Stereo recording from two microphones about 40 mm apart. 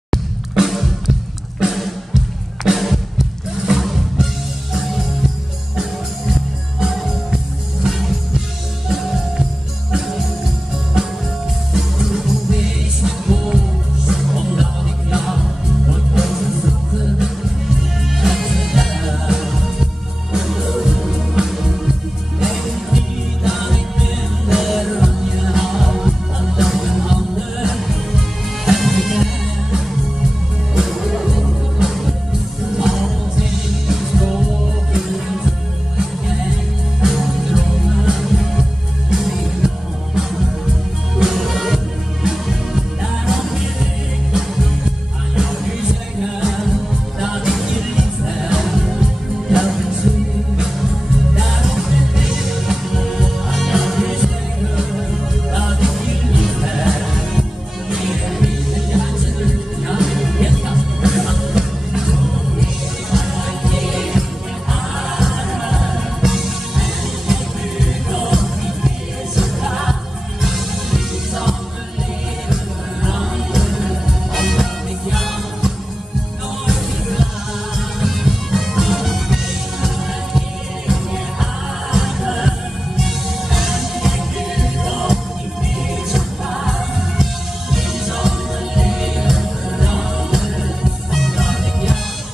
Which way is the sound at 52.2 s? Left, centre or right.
Centre.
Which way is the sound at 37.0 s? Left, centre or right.
Centre.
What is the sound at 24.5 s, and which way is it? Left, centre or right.
Music, centre.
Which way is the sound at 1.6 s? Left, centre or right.
Centre.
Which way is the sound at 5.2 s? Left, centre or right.
Centre.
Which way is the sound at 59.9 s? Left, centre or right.
Centre.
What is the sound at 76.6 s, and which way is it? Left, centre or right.
Music, centre.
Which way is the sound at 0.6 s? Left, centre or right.
Centre.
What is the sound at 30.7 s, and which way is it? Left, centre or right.
Music, centre.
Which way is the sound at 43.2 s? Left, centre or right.
Centre.